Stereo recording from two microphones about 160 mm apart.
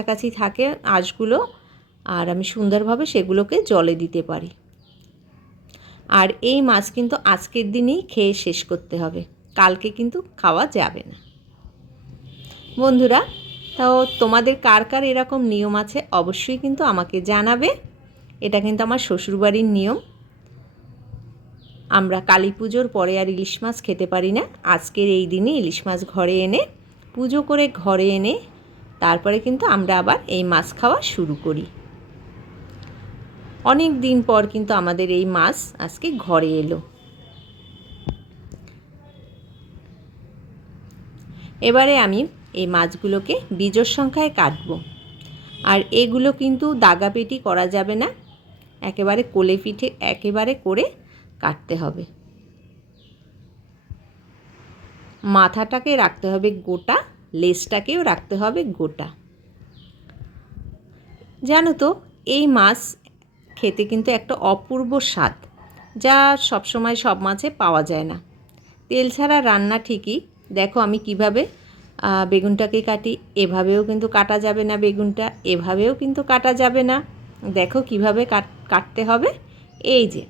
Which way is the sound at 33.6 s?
35° right (ahead or behind).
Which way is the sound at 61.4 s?
35° right (ahead or behind).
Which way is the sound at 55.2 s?
30° right (ahead or behind).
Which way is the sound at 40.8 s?
35° right (ahead or behind).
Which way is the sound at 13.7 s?
35° right (ahead or behind).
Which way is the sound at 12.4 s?
35° right (ahead or behind).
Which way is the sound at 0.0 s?
40° right (ahead or behind).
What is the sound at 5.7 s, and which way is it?
A woman's voice, 40° right (ahead or behind).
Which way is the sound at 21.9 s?
35° right (ahead or behind).